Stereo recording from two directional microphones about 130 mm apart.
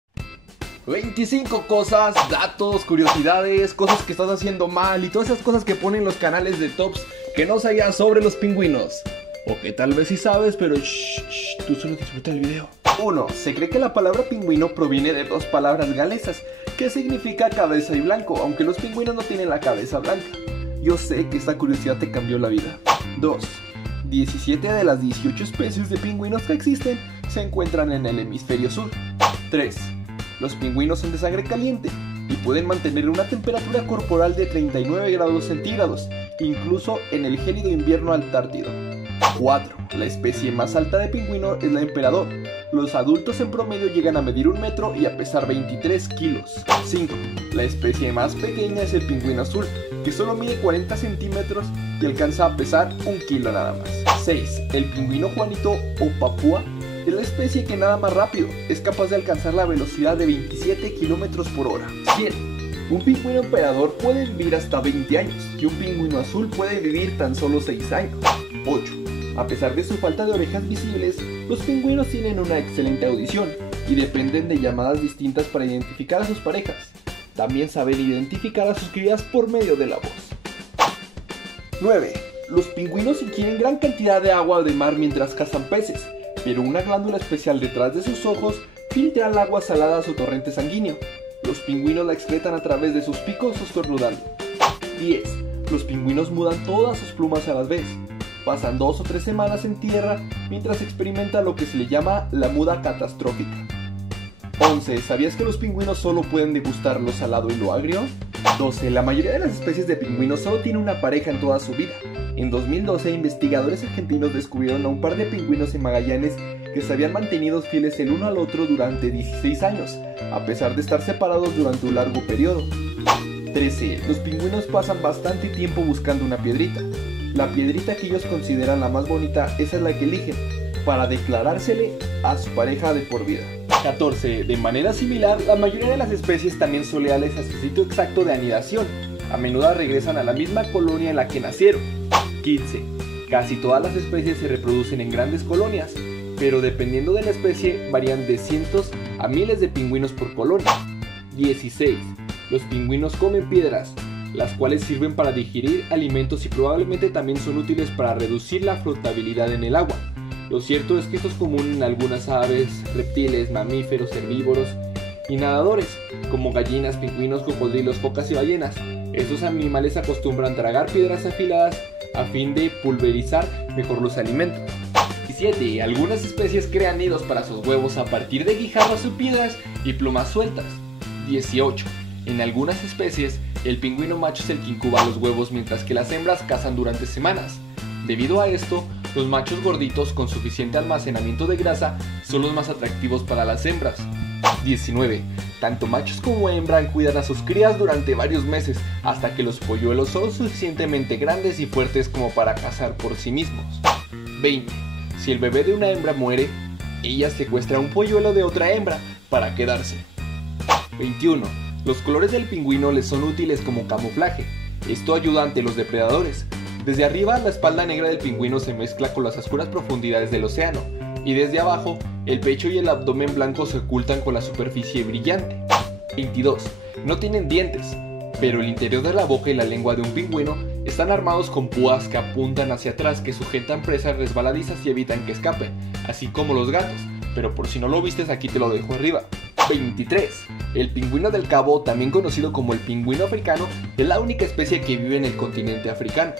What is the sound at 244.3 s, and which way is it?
Speech, 45° right (ahead or behind).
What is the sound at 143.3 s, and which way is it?
Speech, 25° right (ahead or behind).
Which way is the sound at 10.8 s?
65° right (ahead or behind).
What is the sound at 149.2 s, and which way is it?
Speech, 30° right (ahead or behind).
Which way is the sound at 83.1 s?
45° right (ahead or behind).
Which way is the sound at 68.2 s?
Centre (ahead or behind).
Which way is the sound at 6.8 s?
45° right (ahead or behind).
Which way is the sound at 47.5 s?
25° right (ahead or behind).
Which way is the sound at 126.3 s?
25° right (ahead or behind).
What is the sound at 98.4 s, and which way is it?
Speech, 40° right (ahead or behind).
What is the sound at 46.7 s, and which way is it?
Speech, centre (ahead or behind).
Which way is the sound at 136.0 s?
20° right (ahead or behind).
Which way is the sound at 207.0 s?
35° right (ahead or behind).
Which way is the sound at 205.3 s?
40° right (ahead or behind).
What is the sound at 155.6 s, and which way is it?
Speech, centre (ahead or behind).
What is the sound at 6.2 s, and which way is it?
Speech, 40° right (ahead or behind).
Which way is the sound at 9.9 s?
90° right.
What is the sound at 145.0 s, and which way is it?
Speech, 20° right (ahead or behind).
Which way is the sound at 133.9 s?
55° right (ahead or behind).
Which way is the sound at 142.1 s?
Centre (ahead or behind).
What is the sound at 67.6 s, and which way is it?
Speech, 20° right (ahead or behind).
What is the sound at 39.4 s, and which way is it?
Speech, 30° right (ahead or behind).